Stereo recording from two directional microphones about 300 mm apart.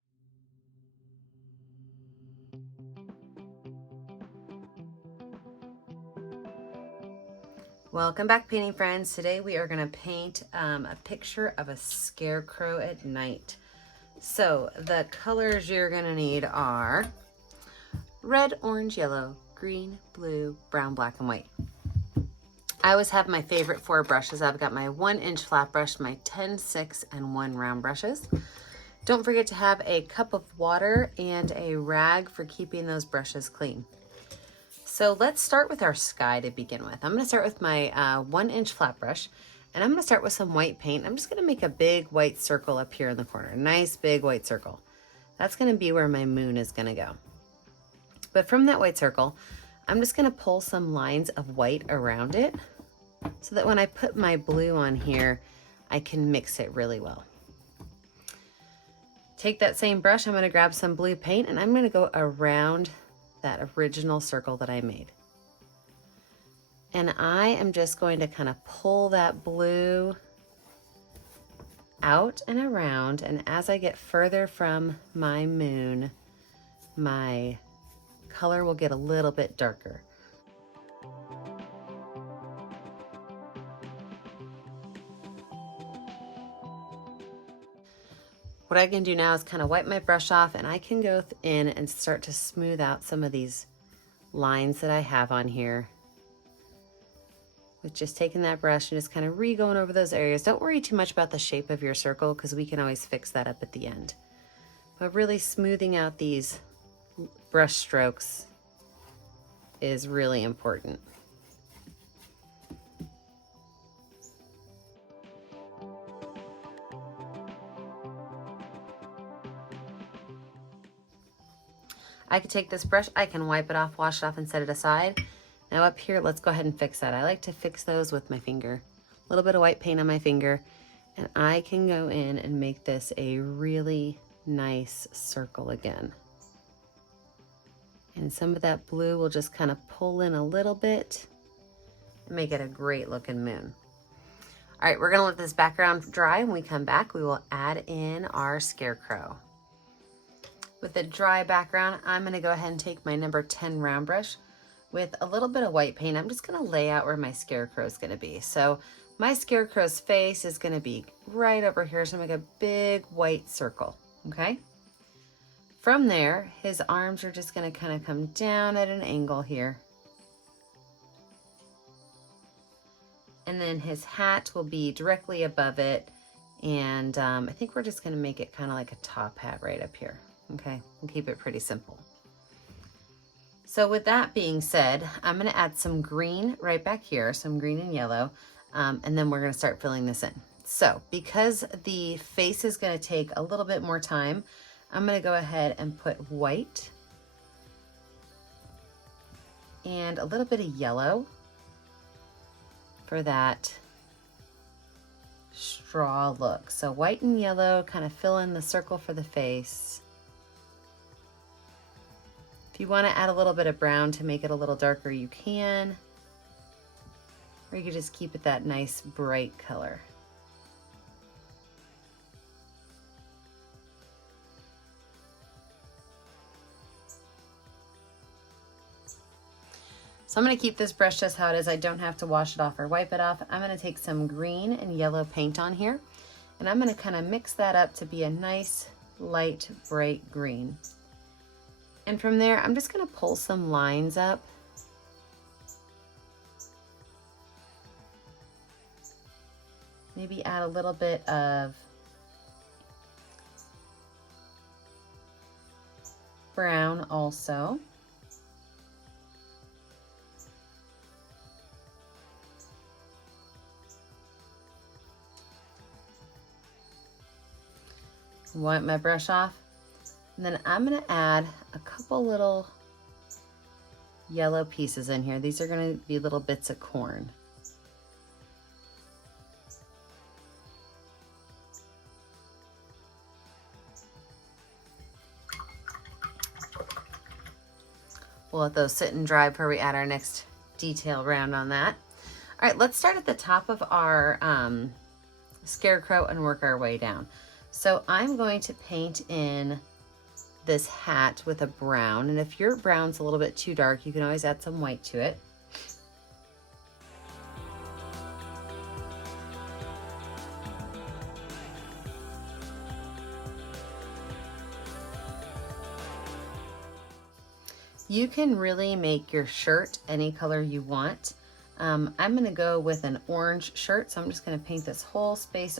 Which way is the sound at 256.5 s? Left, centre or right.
Centre.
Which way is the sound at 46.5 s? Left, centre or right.
Right.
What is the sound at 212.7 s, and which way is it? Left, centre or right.
Speech, right.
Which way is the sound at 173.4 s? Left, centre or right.
Centre.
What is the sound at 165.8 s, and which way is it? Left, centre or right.
A woman's voice, centre.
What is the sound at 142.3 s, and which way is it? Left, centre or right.
Speech, centre.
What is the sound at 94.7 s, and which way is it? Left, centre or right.
Speech, right.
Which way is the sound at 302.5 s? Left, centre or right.
Centre.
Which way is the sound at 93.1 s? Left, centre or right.
Right.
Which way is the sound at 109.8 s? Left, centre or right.
Right.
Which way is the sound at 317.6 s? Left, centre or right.
Centre.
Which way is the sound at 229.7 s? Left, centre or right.
Centre.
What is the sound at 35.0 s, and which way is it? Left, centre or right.
Speech, centre.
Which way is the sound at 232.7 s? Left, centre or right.
Centre.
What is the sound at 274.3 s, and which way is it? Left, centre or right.
Speech, centre.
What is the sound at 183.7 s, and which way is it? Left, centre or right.
A woman's voice, centre.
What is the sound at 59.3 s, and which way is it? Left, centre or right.
Speech, centre.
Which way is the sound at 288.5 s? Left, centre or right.
Centre.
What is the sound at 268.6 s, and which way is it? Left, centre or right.
Speech, centre.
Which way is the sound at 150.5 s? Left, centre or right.
Centre.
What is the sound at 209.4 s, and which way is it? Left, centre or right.
Speech, centre.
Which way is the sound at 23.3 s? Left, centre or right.
Centre.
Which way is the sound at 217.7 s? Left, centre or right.
Centre.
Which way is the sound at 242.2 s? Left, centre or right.
Centre.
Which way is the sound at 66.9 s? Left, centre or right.
Right.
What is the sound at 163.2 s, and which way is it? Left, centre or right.
Speech, centre.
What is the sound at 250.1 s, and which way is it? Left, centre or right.
Speech, centre.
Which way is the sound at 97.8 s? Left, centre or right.
Right.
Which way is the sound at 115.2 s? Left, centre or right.
Centre.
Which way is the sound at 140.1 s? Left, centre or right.
Right.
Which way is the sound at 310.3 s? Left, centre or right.
Centre.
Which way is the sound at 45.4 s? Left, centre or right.
Right.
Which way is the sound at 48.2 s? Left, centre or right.
Right.